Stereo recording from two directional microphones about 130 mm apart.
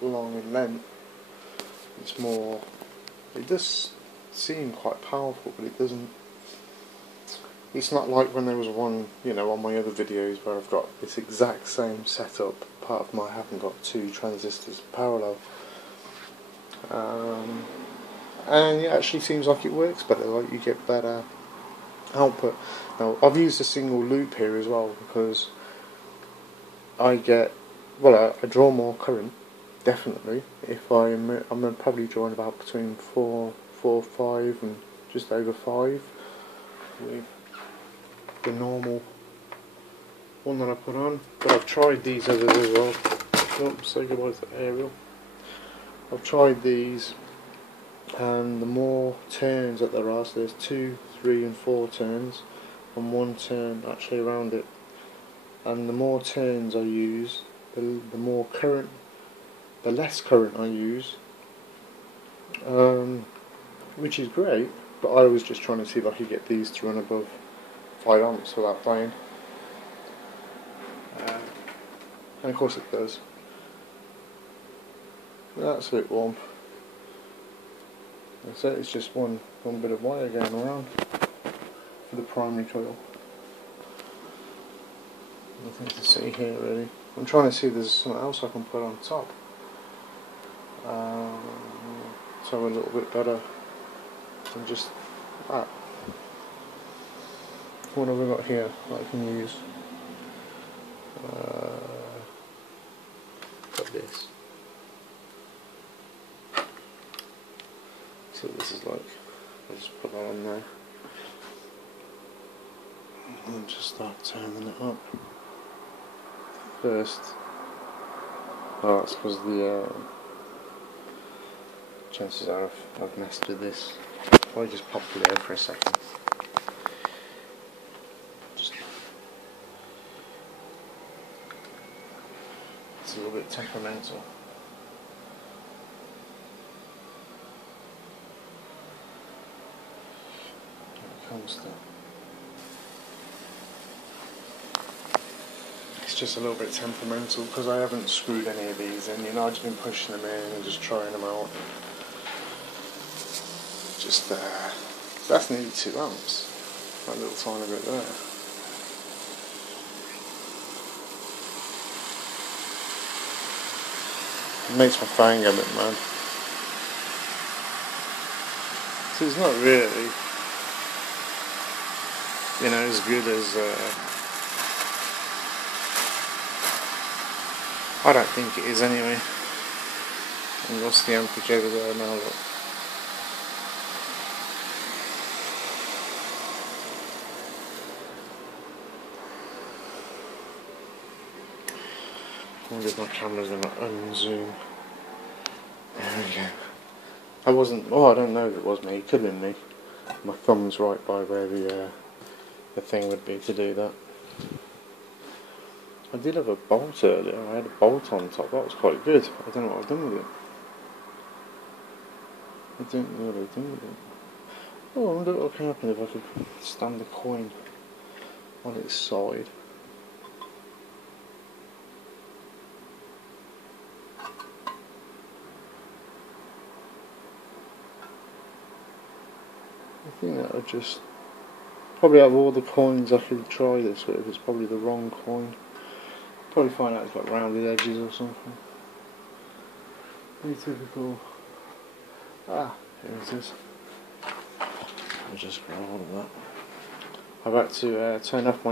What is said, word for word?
long in length. It's more, it does seem quite powerful, but it doesn't, it's not like when there was one, you know, on my other videos where I've got this exact same setup, apart from I haven't got two transistors parallel. Um, and it actually seems like it works better, like you get better output. Now I've used a single loop here as well because I get, well I, I draw more current, definitely. If I'm, I'm probably drawing about between four, four, five and just over five with the normal one that I put on. But I've tried these others as well. Oh, say goodbye to Ariel. I've tried these, and the more turns that there are, so there's two, three and four turns, and one turn actually around it, and the more turns I use, the, the more current, the less current I use, um, which is great, but I was just trying to see if I could get these to run above five amps without dying, uh, and of course it does. That's a bit warm. That's it, it's just one, one bit of wire going around for the primary coil. Nothing to see here really. I'm trying to see if there's something else I can put on top. Um, so a little bit better than just that. What have we got here that I can use? Uh, got this. So this is like, I'll just put that on there and just start turning it up. First, oh that's because the uh, chances are I've, I've messed with this. If I just pop it out for a second. Just, it's a little bit temperamental. It's just a little bit temperamental because I haven't screwed any of these in, you know, I've just been pushing them in and just trying them out. Just there. Uh, that's nearly two amps. That little tiny bit there. It makes my phone go a bit mad. So it's not really, you know, as good as, uh, I don't think it is anyway. And lost the amperage over there now, look. I wonder if my camera's going to unzoom. There we go. I wasn't, oh I don't know if it was me, it could have been me. My thumb's right by where the, uh, the thing would be to do that. I did have a bolt earlier, I had a bolt on top, that was quite good. I don't know what I've done with it. I don't know what I've done with it. Oh, I wonder what would happen if I could stand the coin on its side. I think that would just, probably out of all the coins I could try this with, it's probably the wrong coin. Probably find out it's got rounded edges or something. Pretty typical. Ah, here it is. I'll just grab all of that. I've had to uh, turn off my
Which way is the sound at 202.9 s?
55° left (ahead or behind).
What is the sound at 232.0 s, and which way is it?
Speech, 40° left (ahead or behind).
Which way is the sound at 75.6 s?
55° left (ahead or behind).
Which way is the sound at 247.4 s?
40° left (ahead or behind).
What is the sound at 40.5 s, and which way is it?
Speech, 45° left (ahead or behind).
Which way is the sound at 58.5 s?
55° left (ahead or behind).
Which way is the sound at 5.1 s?
10° right (ahead or behind).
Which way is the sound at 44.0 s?
50° left (ahead or behind).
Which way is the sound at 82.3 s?
45° left (ahead or behind).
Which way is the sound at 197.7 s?
45° left (ahead or behind).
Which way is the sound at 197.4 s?
25° left (ahead or behind).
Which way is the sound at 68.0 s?
60° left (ahead or behind).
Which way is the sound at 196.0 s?
25° left (ahead or behind).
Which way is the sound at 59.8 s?
50° left (ahead or behind).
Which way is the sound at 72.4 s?
55° left (ahead or behind).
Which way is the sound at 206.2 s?
50° left (ahead or behind).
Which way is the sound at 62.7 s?
50° left (ahead or behind).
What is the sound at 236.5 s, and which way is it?
Speech, 75° left (ahead or behind).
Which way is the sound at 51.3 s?
50° left (ahead or behind).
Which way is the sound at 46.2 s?
45° left (ahead or behind).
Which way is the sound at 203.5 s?
50° left (ahead or behind).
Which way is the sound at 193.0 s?
5° left (ahead or behind).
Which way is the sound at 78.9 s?
50° left (ahead or behind).